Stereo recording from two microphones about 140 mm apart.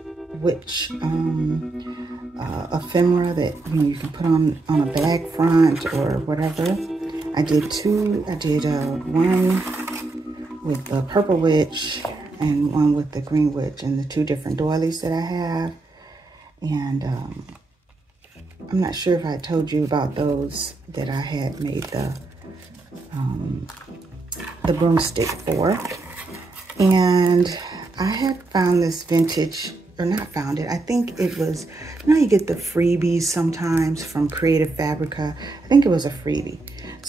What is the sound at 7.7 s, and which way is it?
Speech, 20° right (ahead or behind).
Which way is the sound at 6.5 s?
Centre (ahead or behind).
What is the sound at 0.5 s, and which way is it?
Speech, 30° right (ahead or behind).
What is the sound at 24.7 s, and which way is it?
Speech, 35° right (ahead or behind).